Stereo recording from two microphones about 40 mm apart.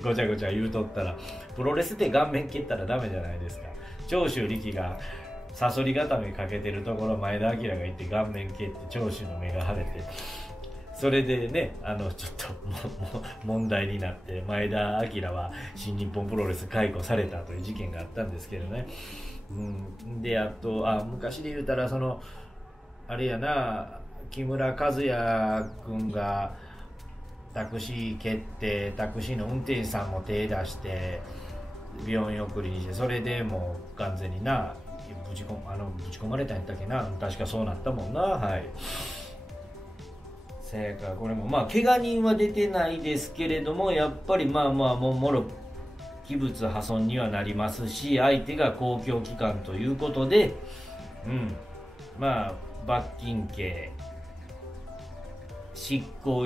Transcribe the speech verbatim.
ごちゃごちゃ言うとったらプロレスで顔面切ったらダメじゃないですか。長州力がサソリ固めかけてるところ前田明がいて顔面蹴って長州の目が腫れて、それでねあのちょっと問題になって前田明は新日本プロレス解雇されたという事件があったんですけどね。うん、であとあ昔で言うたらそのあれやな、木村和也君がタクシー蹴ってタクシーの運転手さんも手出して病院送りにして、それでもう完全になぶち込あのぶち込まれたんやったっけな、確かそうなったもんな。はい。せやからこれもまあ怪我人は出てないですけれども、やっぱりまあまあもうもろ器物破損にはなりますし、相手が公共機関ということで、うんまあ罰金刑執行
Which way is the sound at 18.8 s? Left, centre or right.
Centre.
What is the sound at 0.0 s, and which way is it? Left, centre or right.
Speech, centre.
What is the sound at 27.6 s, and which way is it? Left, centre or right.
Speech, centre.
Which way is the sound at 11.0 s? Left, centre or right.
Centre.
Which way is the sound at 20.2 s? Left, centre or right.
Centre.